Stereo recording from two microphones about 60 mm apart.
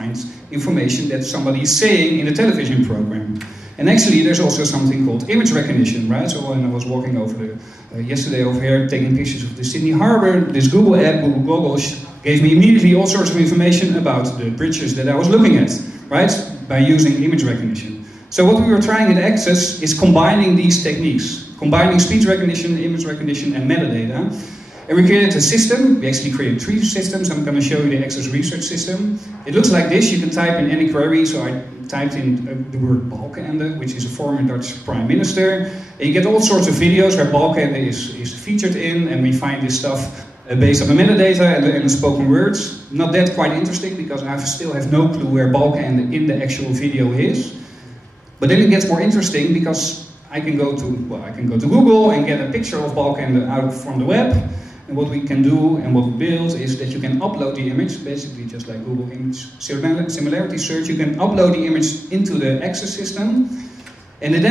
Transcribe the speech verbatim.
information that somebody is saying in a television program. And actually there's also something called image recognition, right? So when I was walking over the, uh, yesterday over here, taking pictures of the Sydney Harbour, this Google app, Google Goggles, gave me immediately all sorts of information about the bridges that I was looking at, right? By using image recognition. So what we were trying at Access is combining these techniques, combining speech recognition, image recognition, and metadata. And we created a system. We actually created three systems. I'm going to show you the Access research system. It looks like this. You can type in any query. So I typed in the word Balkenende, which is a former Dutch prime minister. And you get all sorts of videos where Balkenende is, is featured in, and we find this stuff uh, based on the metadata and the, and the spoken words. Not that quite interesting, because I still have no clue where Balkenende in the actual video is. But then it gets more interesting, because I can go to, well, I can go to Google and get a picture of Balkenende out from the web. And what we can do and what we build is that you can upload the image, basically just like Google Image Similarity Search. You can upload the image into the Access system, and it then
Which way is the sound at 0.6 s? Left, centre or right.
Centre.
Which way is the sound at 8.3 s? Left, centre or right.
Centre.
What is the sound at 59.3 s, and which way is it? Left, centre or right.
A man's voice, centre.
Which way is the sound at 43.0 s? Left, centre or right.
Centre.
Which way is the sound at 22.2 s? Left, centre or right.
Centre.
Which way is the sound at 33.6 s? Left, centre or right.
Centre.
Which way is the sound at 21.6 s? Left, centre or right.
Centre.